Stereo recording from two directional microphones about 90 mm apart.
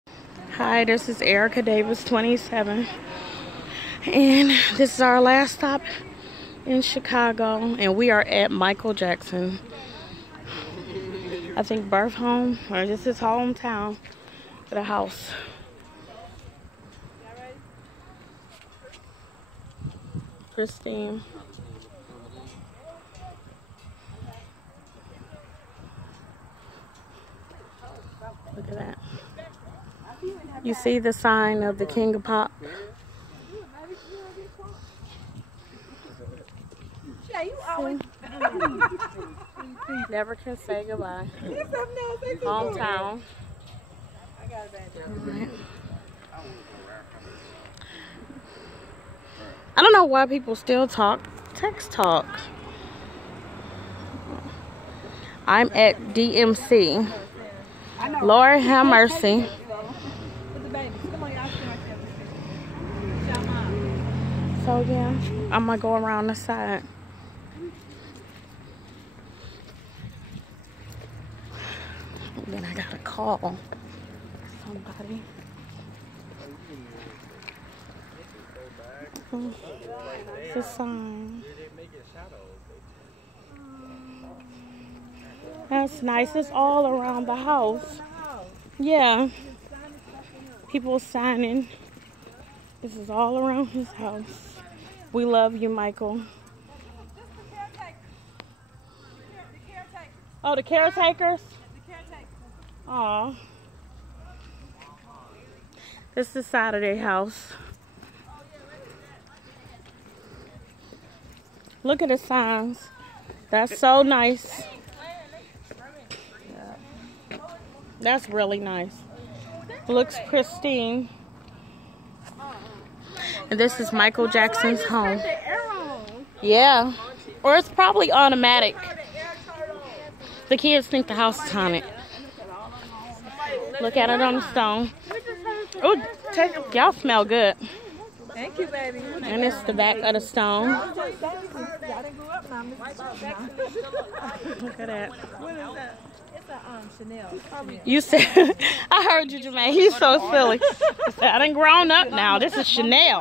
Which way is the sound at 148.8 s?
35° right (ahead or behind).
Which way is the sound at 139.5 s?
70° right (ahead or behind).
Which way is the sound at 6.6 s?
50° right (ahead or behind).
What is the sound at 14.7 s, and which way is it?
A woman's voice, 5° right (ahead or behind).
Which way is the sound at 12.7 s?
35° right (ahead or behind).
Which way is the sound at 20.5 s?
65° left (ahead or behind).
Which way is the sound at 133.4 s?
20° right (ahead or behind).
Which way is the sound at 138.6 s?
15° right (ahead or behind).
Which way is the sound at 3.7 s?
45° right (ahead or behind).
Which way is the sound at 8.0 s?
20° right (ahead or behind).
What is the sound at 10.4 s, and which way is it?
Music, 45° right (ahead or behind).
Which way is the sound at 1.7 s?
35° right (ahead or behind).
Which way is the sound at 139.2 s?
30° right (ahead or behind).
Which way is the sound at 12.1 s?
40° right (ahead or behind).